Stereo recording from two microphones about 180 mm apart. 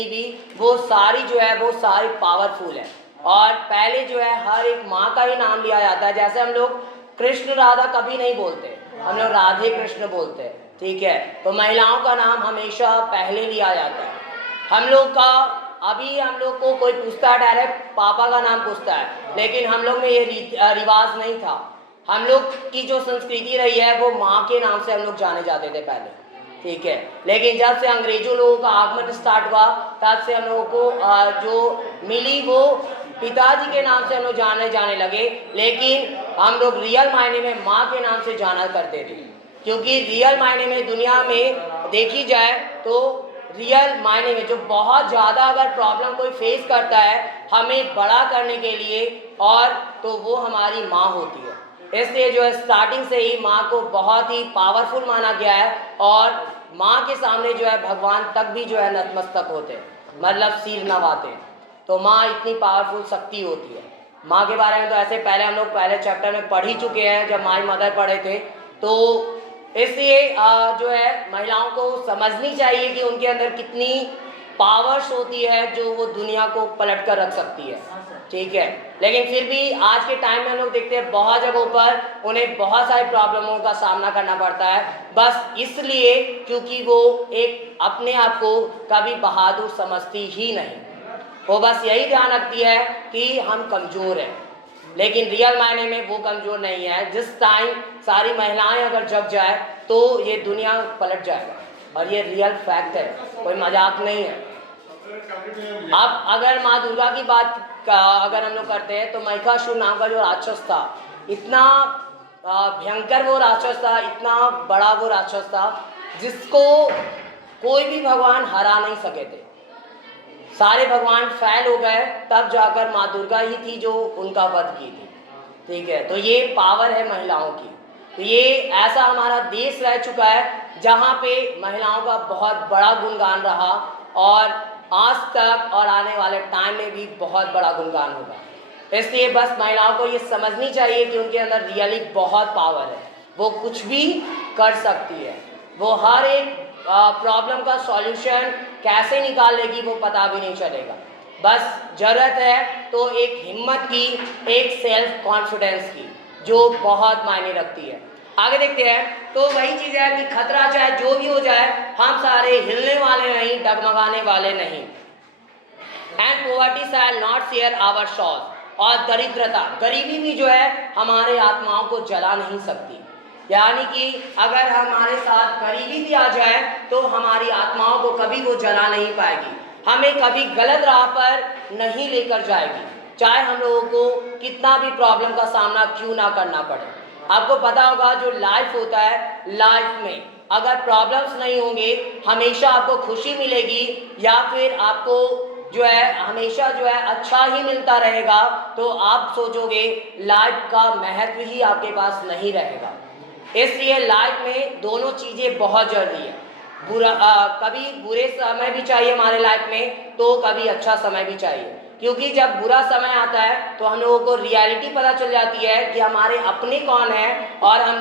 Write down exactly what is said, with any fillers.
भी वो सारी जो है वो सारी पावरफुल है। और पहले जो है हर एक माँ का ही नाम लिया जाता है। जैसे हम लोग कृष्ण राधा कभी नहीं बोलते, हम लोग राधे कृष्ण बोलते हैं, ठीक है। तो महिलाओं का नाम हमेशा पहले लिया जाता है। हम लोग का अभी हम लोग को कोई पूछता है डायरेक्ट पापा का नाम पूछता है, लेकिन हम लोग में ये रिवाज नहीं था। हम लोग की जो संस्कृति रही है वो माँ के नाम से हम लोग जाने जाते थे पहले, ठीक है। लेकिन जब से अंग्रेजों लोगों का आगमन स्टार्ट हुआ तब से हम लोगों को जो मिली वो पिताजी के नाम से हम लोग जाने जाने लगे। लेकिन हम लोग रियल मायने में माँ के नाम से जाना करते थे, क्योंकि रियल मायने में दुनिया में देखी जाए तो रियल मायने में जो बहुत ज़्यादा अगर प्रॉब्लम कोई फेस करता है हमें बड़ा करने के लिए, और तो वो हमारी माँ होती है। इसलिए जो है स्टार्टिंग से ही माँ को बहुत ही पावरफुल माना गया है, और माँ के सामने जो है भगवान तक भी जो है नतमस्तक होते हैं, मतलब सिर नवाते हैं। तो माँ इतनी पावरफुल शक्ति होती है। माँ के बारे में तो ऐसे पहले हम लोग पहले चैप्टर में पढ़ ही चुके हैं जब माई मदर पढ़े थे। तो इसलिए जो है महिलाओं को समझनी चाहिए कि उनके अंदर कितनी पावर्स होती है जो वो दुनिया को पलट कर रख सकती है, ठीक है। लेकिन फिर भी आज के टाइम में हम लोग देखते हैं बहुत जगहों पर उन्हें बहुत सारी प्रॉब्लमों का सामना करना पड़ता है, बस इसलिए क्योंकि वो एक अपने आप को कभी बहादुर समझती ही नहीं। वो बस यही ध्यान रखती है कि हम कमज़ोर हैं, लेकिन रियल मायने में वो कमज़ोर नहीं है। जिस टाइम सारी महिलाएं अगर जग जाए तो ये दुनिया पलट जाएगा, और ये रियल फैक्ट है, कोई मजाक नहीं है। अब अगर माँ दुर्गा की बात का अगर हम लोग करते हैं तो महिषासुर नाम का जो राक्षस था, इतना भयंकर वो राक्षस था, इतना बड़ा वो राक्षस था जिसको कोई भी भगवान हरा नहीं सके थे। सारे भगवान फैल हो गए, तब जाकर माँ दुर्गा ही थी जो उनका वध की थी, ठीक है। तो ये पावर है महिलाओं की। तो ये ऐसा हमारा देश रह चुका है जहाँ पे महिलाओं का बहुत बड़ा गुणगान रहा, और आज तक और आने वाले टाइम में भी बहुत बड़ा गुणगान होगा। इसलिए बस महिलाओं को ये समझनी चाहिए कि उनके अंदर रियली बहुत पावर है, वो कुछ भी कर सकती है। वो हर एक प्रॉब्लम का सॉल्यूशन कैसे निकाल लेगी वो पता भी नहीं चलेगा। बस ज़रूरत है तो एक हिम्मत की, एक सेल्फ कॉन्फिडेंस की, जो बहुत मायने रखती है। आगे देखते हैं तो वही चीज़ है कि खतरा चाहे जो भी हो जाए हम सारे हिलने वाले नहीं, डगमगाने वाले नहीं। And poverty shall not share our shores, और दरिद्रता, गरीबी भी जो है हमारे आत्माओं को जला नहीं सकती। यानी कि अगर हमारे साथ गरीबी भी आ जाए तो हमारी आत्माओं को कभी वो जला नहीं पाएगी, हमें कभी गलत राह पर नहीं लेकर जाएगी, चाहे हम लोगों को कितना भी प्रॉब्लम का सामना क्यों ना करना पड़े। आपको पता होगा जो लाइफ होता है, लाइफ में अगर प्रॉब्लम्स नहीं होंगे हमेशा आपको खुशी मिलेगी, या फिर आपको जो है हमेशा जो है अच्छा ही मिलता रहेगा, तो आप सोचोगे लाइफ का महत्व ही आपके पास नहीं रहेगा। इसलिए लाइफ में दोनों चीज़ें बहुत ज़रूरी है। बुरा आ, कभी बुरे समय भी चाहिए हमारे लाइफ में, तो कभी अच्छा समय भी चाहिए, क्योंकि जब बुरा समय आता है तो हम लोगों को रियलिटी पता चल जाती है कि हमारे अपने कौन हैं और हम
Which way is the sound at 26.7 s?
30° right (ahead or behind).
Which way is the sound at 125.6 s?
30° right (ahead or behind).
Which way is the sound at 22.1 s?
30° right (ahead or behind).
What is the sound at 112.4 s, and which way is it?
A woman's voice, 30° right (ahead or behind).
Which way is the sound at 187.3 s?
30° right (ahead or behind).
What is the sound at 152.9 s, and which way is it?
A woman's voice, 30° right (ahead or behind).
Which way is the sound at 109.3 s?
30° right (ahead or behind).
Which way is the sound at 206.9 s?
35° right (ahead or behind).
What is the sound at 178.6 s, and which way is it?
A woman's voice, 50° right (ahead or behind).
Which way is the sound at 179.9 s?
30° right (ahead or behind).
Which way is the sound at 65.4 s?
30° right (ahead or behind).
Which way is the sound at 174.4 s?
45° right (ahead or behind).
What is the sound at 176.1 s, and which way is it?
A man's voice, 35° right (ahead or behind).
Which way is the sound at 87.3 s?
30° right (ahead or behind).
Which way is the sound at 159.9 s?
45° right (ahead or behind).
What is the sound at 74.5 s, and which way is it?
A woman's voice, 30° right (ahead or behind).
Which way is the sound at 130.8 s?
30° right (ahead or behind).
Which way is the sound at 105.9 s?
30° right (ahead or behind).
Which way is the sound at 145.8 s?
30° right (ahead or behind).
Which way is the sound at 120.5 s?
30° right (ahead or behind).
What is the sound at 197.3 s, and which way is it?
A woman's voice, 30° right (ahead or behind).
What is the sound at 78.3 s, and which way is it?
A woman's voice, 30° right (ahead or behind).